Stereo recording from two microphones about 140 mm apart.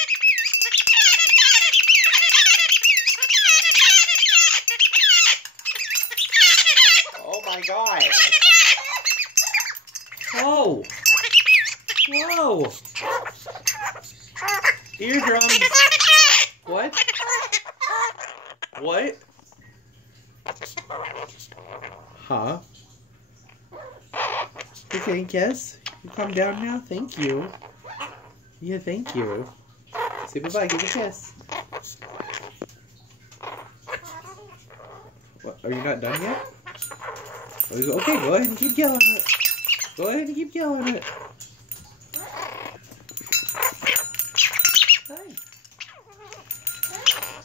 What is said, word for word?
Oh my God. Oh. Whoa. Eardrums. What? What? Huh? Okay, guess. You calm down now? Thank you. Yeah, thank you. Say bye-bye, give a kiss. What, are you not done yet? Okay, go ahead and keep yelling it. Go ahead and keep yelling it.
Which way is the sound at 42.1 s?
20° left (ahead or behind).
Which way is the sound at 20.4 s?
35° left (ahead or behind).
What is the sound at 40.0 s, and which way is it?
Speech, 50° left (ahead or behind).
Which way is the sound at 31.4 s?
25° left (ahead or behind).